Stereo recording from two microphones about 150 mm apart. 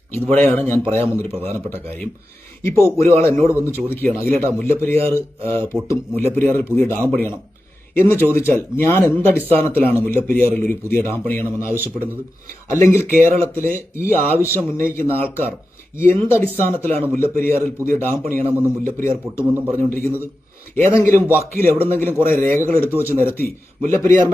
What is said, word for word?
ഇതുവരെയാണ് ഞാൻ പറയാൻ വന്നൊരു പ്രധാനപ്പെട്ട കാര്യം. ഇപ്പോൾ ഒരാൾ എന്നോട് വന്ന് ചോദിക്കുകയാണ്, അഖിലേട്ടാ മുല്ലപ്പെരിയാർ പൊട്ടും, മുല്ലപ്പെരിയാറിൽ പുതിയ ഡാം പണിയണം എന്ന് ചോദിച്ചാൽ ഞാൻ എന്തടിസ്ഥാനത്തിലാണ് മുല്ലപ്പെരിയാറിൽ ഒരു പുതിയ ഡാം പണിയണമെന്ന് ആവശ്യപ്പെടുന്നത്? അല്ലെങ്കിൽ കേരളത്തിലെ ഈ ആവശ്യം ഉന്നയിക്കുന്ന ആൾക്കാർ എന്തടിസ്ഥാനത്തിലാണ് മുല്ലപ്പെരിയാറിൽ പുതിയ ഡാം പണിയണമെന്നും മുല്ലപ്പെരിയാർ പൊട്ടുമെന്നും പറഞ്ഞുകൊണ്ടിരിക്കുന്നത്? ഏതെങ്കിലും വക്കീൽ എവിടെന്നെങ്കിലും കുറെ രേഖകൾ എടുത്തു വെച്ച് നിരത്തി മുല്ലപ്പെരിയാറിന്റെ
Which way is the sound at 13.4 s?
15° left (ahead or behind).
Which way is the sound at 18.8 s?
15° left (ahead or behind).